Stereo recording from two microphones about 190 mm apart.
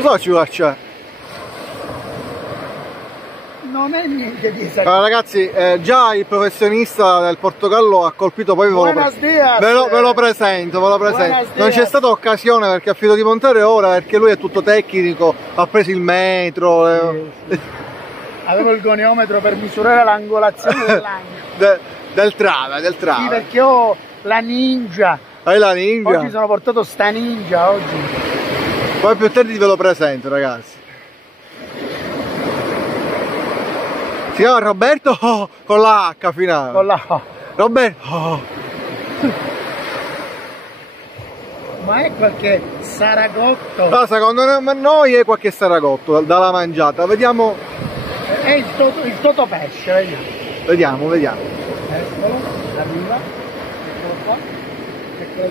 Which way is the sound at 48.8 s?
45° left (ahead or behind).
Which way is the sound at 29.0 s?
Centre (ahead or behind).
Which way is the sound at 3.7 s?
30° left (ahead or behind).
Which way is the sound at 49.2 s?
35° left (ahead or behind).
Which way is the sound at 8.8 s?
20° left (ahead or behind).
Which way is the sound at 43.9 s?
Centre (ahead or behind).